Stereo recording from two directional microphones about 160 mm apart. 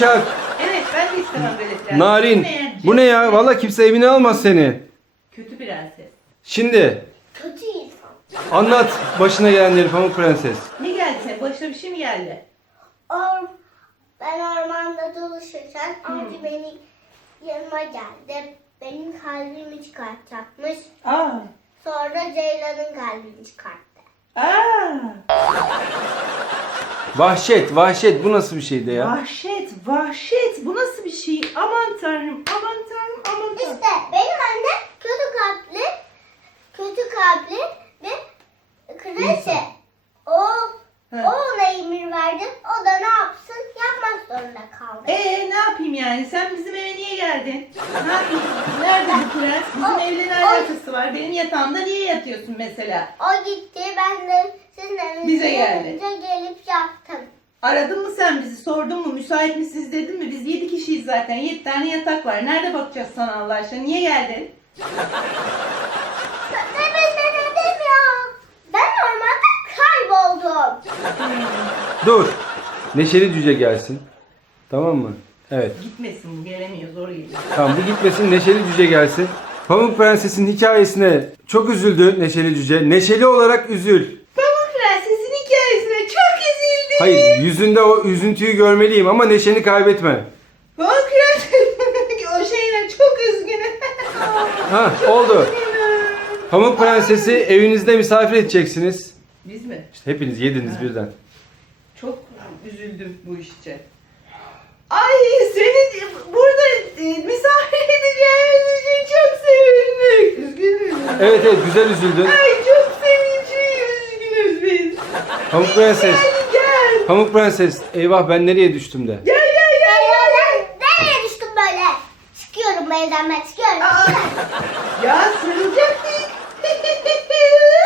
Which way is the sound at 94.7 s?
10° left (ahead or behind).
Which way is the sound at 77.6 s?
10° left (ahead or behind).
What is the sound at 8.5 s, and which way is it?
Speech, centre (ahead or behind).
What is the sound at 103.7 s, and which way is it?
A man's voice, centre (ahead or behind).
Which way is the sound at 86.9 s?
10° left (ahead or behind).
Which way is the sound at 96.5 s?
Centre (ahead or behind).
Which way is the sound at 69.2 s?
5° right (ahead or behind).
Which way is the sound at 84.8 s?
Centre (ahead or behind).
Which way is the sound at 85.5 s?
5° left (ahead or behind).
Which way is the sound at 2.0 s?
Centre (ahead or behind).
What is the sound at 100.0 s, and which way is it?
A man's voice, 5° left (ahead or behind).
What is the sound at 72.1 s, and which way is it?
A man's voice, 10° left (ahead or behind).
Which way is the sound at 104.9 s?
5° left (ahead or behind).